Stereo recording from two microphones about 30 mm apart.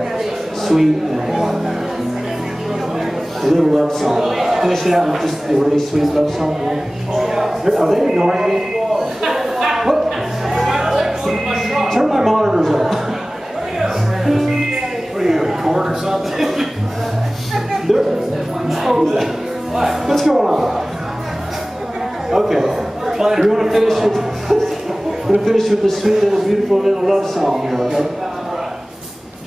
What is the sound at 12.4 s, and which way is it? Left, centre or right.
A man's voice, centre.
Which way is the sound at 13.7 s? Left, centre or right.
Centre.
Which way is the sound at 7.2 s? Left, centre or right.
Centre.